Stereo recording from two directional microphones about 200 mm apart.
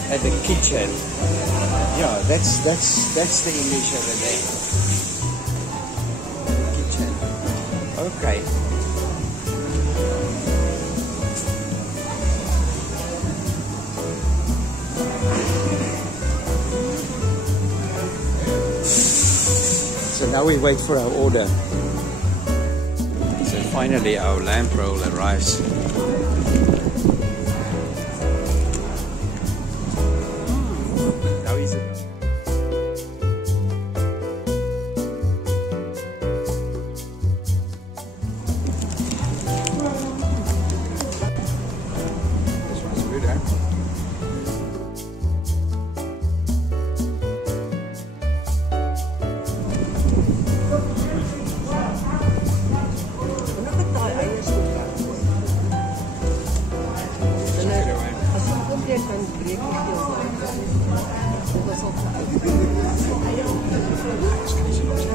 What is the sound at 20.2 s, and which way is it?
Speech, 20° left (ahead or behind).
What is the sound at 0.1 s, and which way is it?
Speech, 10° left (ahead or behind).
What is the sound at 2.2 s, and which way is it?
Speech, 15° left (ahead or behind).